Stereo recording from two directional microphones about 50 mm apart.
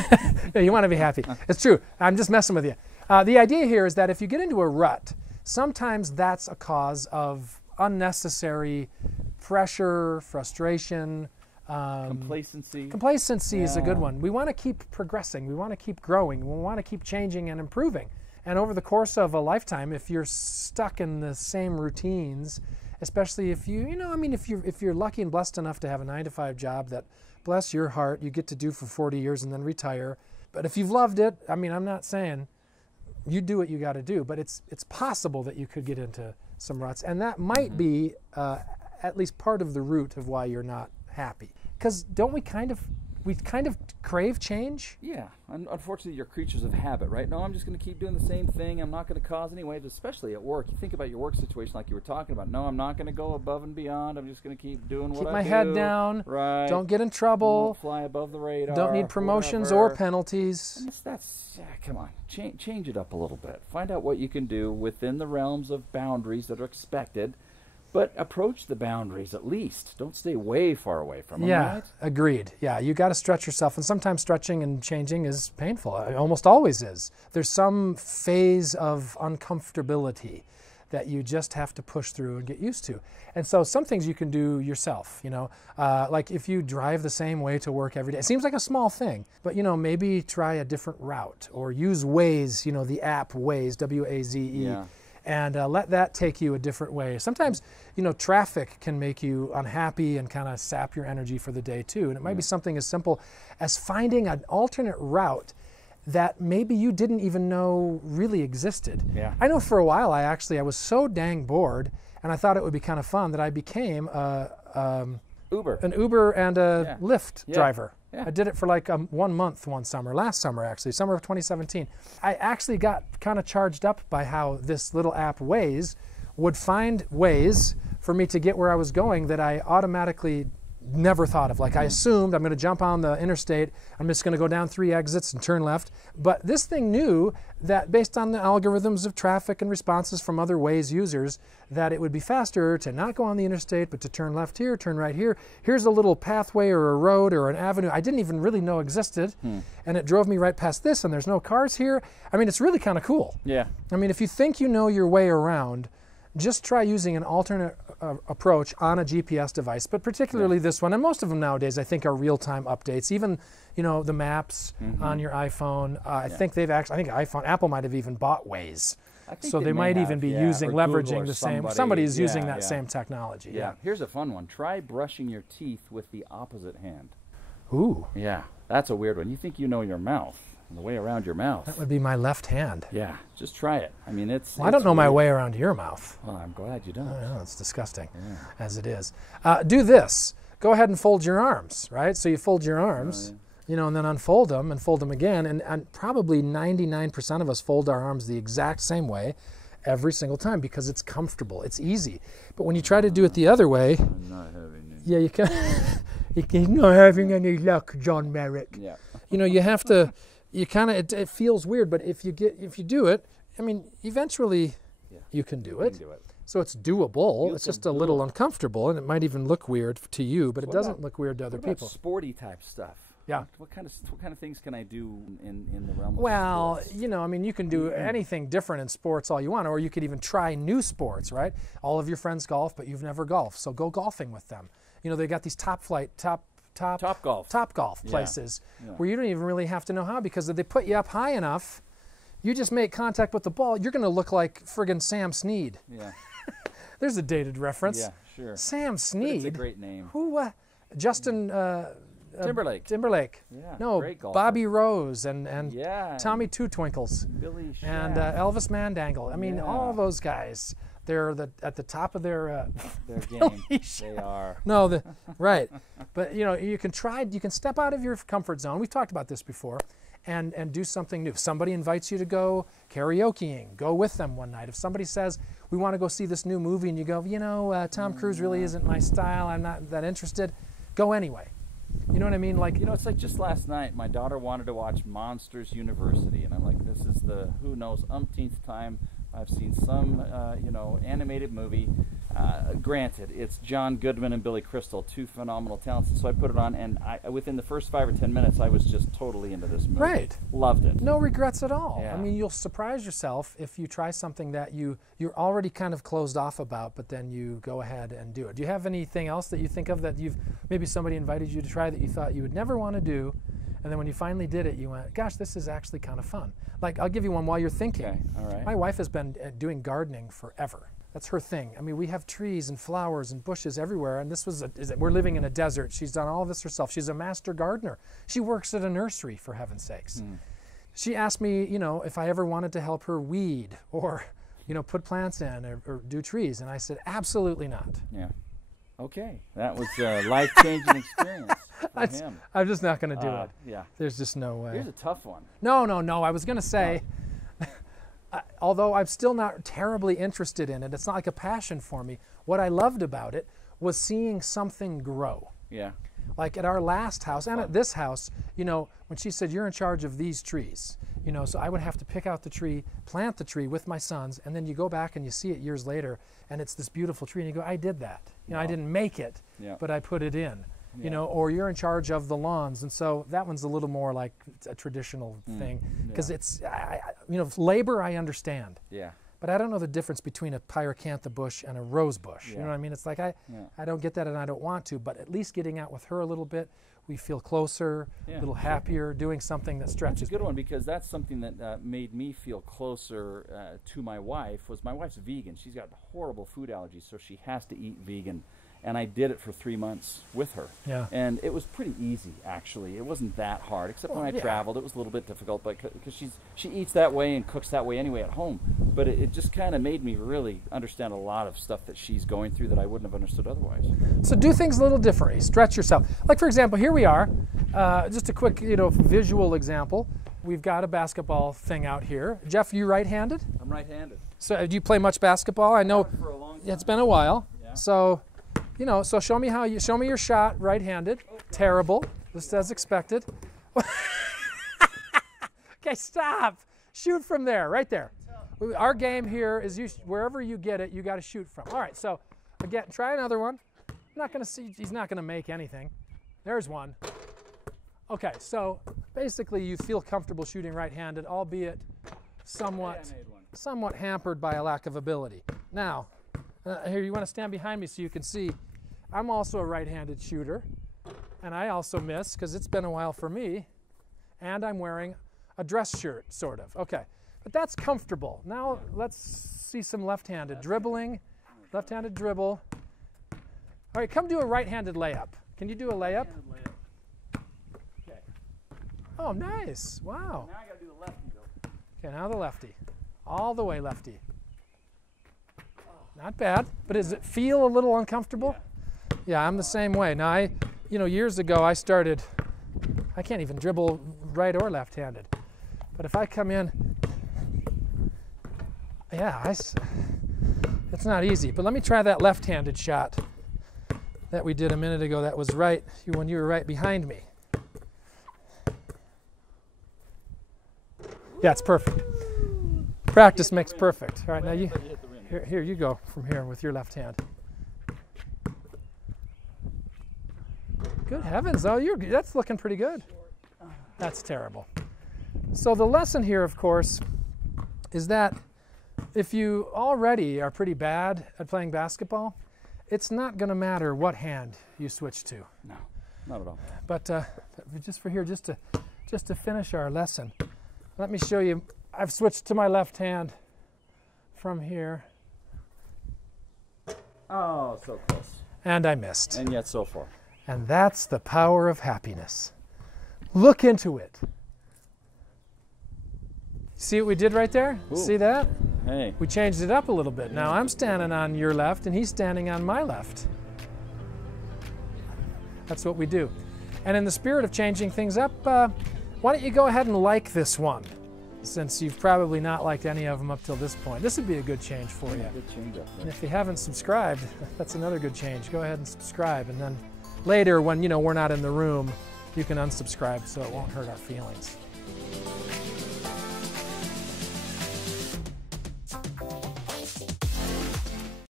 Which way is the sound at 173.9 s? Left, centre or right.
Right.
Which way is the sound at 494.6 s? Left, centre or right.
Centre.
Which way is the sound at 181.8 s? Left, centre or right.
Centre.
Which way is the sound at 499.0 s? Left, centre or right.
Centre.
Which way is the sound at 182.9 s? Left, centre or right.
Right.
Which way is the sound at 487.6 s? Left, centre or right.
Left.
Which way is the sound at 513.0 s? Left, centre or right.
Centre.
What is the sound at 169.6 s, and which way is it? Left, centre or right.
Speech, centre.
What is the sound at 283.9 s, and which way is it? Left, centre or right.
Speech, right.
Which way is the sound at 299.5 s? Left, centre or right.
Right.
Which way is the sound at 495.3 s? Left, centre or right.
Centre.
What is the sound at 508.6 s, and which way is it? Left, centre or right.
Chop, centre.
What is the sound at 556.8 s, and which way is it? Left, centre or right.
A woman's voice, centre.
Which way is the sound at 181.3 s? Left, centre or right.
Right.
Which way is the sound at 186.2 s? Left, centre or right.
Right.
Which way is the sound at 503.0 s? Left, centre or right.
Centre.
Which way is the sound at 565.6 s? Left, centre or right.
Centre.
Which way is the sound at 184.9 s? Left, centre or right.
Centre.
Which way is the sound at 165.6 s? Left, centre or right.
Centre.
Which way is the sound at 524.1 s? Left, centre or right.
Centre.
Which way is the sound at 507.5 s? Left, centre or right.
Centre.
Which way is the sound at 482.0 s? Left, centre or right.
Centre.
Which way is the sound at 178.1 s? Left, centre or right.
Right.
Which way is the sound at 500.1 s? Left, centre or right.
Centre.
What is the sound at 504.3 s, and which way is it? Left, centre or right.
A man's voice, centre.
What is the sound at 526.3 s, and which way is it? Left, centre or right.
Speech, left.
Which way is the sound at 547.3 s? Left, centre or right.
Left.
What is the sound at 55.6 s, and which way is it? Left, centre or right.
Speech, centre.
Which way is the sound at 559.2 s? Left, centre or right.
Centre.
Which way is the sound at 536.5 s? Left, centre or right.
Centre.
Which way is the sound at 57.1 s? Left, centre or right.
Centre.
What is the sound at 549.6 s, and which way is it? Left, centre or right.
Speech, centre.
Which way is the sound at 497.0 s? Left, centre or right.
Centre.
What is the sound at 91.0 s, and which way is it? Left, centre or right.
Speech, left.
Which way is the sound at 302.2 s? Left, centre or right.
Centre.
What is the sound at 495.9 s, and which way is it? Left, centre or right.
Speech, left.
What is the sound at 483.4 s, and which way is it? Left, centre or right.
Speech, centre.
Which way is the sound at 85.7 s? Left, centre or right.
Centre.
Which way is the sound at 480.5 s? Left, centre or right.
Centre.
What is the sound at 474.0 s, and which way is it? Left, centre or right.
Speech, centre.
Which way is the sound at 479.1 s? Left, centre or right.
Centre.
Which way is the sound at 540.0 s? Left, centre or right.
Left.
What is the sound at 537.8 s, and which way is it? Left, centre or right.
Speech, left.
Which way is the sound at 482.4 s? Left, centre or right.
Centre.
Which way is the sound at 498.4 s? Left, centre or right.
Left.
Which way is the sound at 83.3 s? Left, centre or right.
Left.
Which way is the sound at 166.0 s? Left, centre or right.
Centre.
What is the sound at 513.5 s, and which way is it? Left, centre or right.
Speech, left.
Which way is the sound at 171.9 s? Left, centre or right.
Centre.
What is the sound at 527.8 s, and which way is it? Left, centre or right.
Speech, centre.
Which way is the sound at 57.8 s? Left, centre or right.
Right.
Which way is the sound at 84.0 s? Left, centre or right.
Centre.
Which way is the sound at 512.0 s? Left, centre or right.
Centre.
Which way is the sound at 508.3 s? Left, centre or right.
Centre.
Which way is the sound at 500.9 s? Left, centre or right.
Centre.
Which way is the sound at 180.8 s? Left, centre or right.
Right.